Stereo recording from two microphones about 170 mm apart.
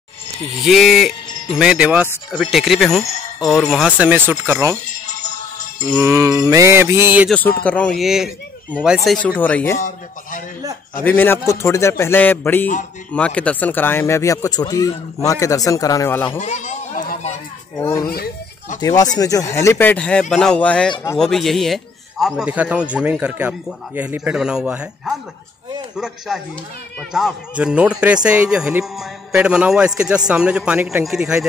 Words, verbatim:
ये मैं देवास अभी टेकरी पे हूँ और वहाँ से मैं शूट कर रहा हूँ। मैं अभी ये जो शूट कर रहा हूँ ये मोबाइल से ही शूट हो रही है। अभी मैंने आपको थोड़ी देर पहले बड़ी माँ के दर्शन कराए, मैं अभी आपको छोटी माँ के दर्शन कराने वाला हूँ। और देवास में जो हेलीपैड है बना हुआ है वो भी यही है। मैं दिखाता हूँ जूमिंग करके आपको, ये हेलीपैड बना हुआ है। जो नोट प्रेस है, ये जो हेलीपैड बना हुआ है इसके जस्ट सामने जो पानी की टंकी दिखाई दे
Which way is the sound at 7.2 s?
10° left (ahead or behind).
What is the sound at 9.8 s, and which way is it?
A man's voice, 50° left (ahead or behind).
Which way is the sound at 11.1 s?
10° left (ahead or behind).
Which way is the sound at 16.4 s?
45° left (ahead or behind).